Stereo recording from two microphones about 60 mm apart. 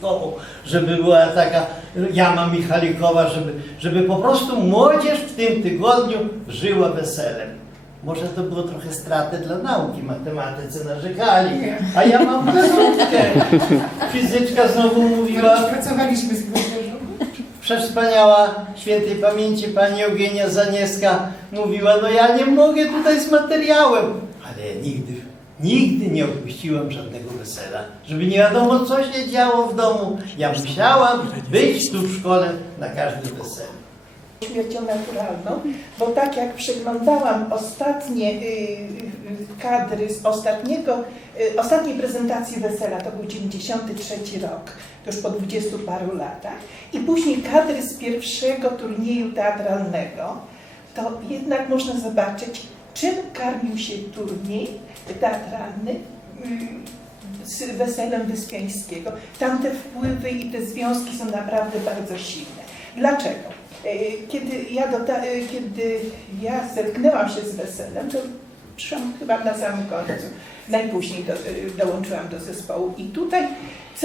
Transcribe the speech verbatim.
żeby była taka jama Michalikowa, żeby, żeby po prostu młodzież w tym tygodniu żyła weselem. Może to było trochę straty dla nauki, matematycy narzekali, a ja mam pesutkę. Fizyczka znowu mówiła... Pracowaliśmy z młodzieżą. Przewspaniała świętej pamięci pani Eugenia Zaniewska mówiła, no ja nie mogę tutaj z materiałem, ale ja nigdy, nigdy nie opuściłam żadnego wesela, żeby nie wiadomo co się działo w domu. Ja musiałam być tu w szkole na każdym weselu. Śmiercią naturalną, bo tak jak przeglądałam ostatnie y, y, kadry z ostatniego, y, ostatniej prezentacji wesela, to był dziewięćdziesiąty trzeci rok, to już po dwudziestu paru latach, i później kadry z pierwszego turnieju teatralnego, to jednak można zobaczyć, czym karmił się turniej teatralny y, z weselem Wyspiańskiego. Tam te wpływy i te związki są naprawdę bardzo silne. Dlaczego? Kiedy ja, do, kiedy ja zetknęłam się z weselem, to przyszłam chyba na samym końcu, najpóźniej do, dołączyłam do zespołu i tutaj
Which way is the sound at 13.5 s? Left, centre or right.
Centre.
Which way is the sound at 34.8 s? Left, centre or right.
Centre.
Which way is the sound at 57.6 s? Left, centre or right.
Centre.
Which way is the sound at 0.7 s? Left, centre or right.
Centre.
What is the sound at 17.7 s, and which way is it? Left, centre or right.
A man's voice, centre.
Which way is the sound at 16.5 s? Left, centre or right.
Left.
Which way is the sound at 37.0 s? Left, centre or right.
Centre.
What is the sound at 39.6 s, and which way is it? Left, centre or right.
A woman's voice, centre.